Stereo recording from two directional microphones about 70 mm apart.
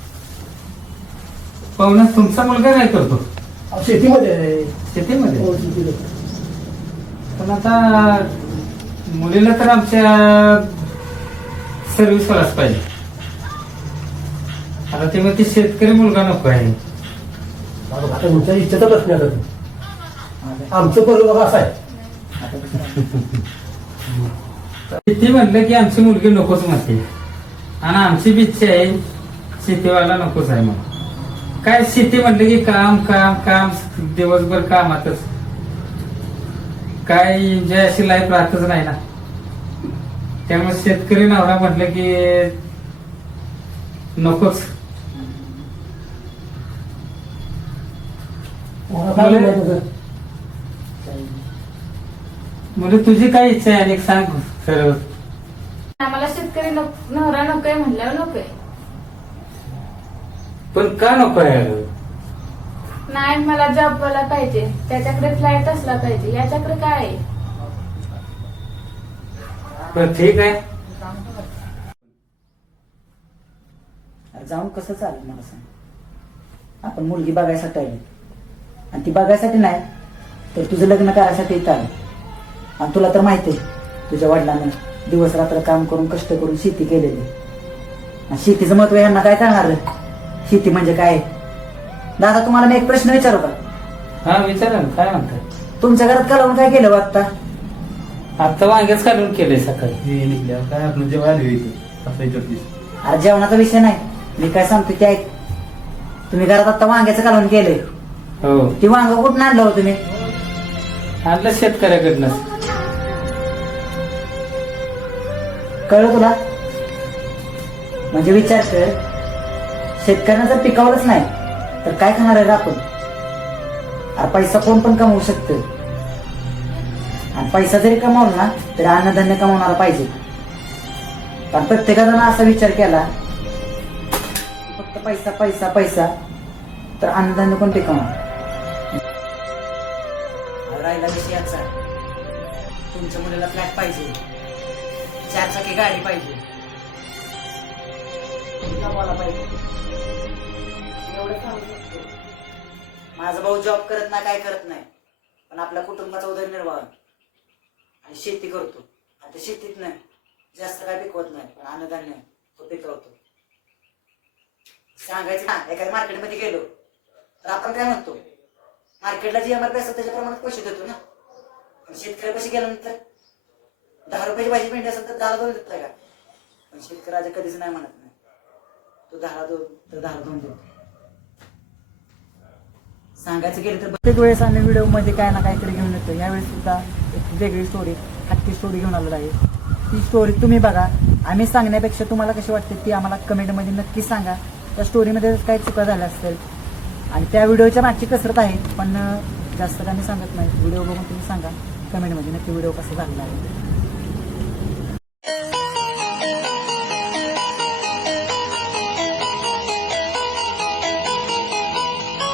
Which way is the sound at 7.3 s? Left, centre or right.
Centre.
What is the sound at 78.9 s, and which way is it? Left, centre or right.
Speech, centre.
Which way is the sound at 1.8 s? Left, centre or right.
Centre.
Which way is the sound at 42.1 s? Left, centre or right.
Centre.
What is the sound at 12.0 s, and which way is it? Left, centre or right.
Speech, centre.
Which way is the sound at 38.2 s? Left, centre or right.
Centre.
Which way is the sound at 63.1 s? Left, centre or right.
Centre.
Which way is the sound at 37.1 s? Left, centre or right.
Centre.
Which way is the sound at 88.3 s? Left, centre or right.
Centre.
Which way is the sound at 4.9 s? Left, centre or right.
Centre.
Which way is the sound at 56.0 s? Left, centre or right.
Centre.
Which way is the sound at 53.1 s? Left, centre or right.
Centre.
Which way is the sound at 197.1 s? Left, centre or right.
Centre.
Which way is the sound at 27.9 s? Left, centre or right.
Centre.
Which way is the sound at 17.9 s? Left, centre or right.
Centre.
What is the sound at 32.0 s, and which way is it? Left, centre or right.
Speech, centre.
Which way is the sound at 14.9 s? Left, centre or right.
Centre.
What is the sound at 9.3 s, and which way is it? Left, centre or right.
Speech, centre.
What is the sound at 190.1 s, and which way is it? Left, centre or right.
Speech, centre.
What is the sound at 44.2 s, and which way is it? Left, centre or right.
Speech, centre.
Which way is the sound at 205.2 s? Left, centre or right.
Centre.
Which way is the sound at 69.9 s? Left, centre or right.
Left.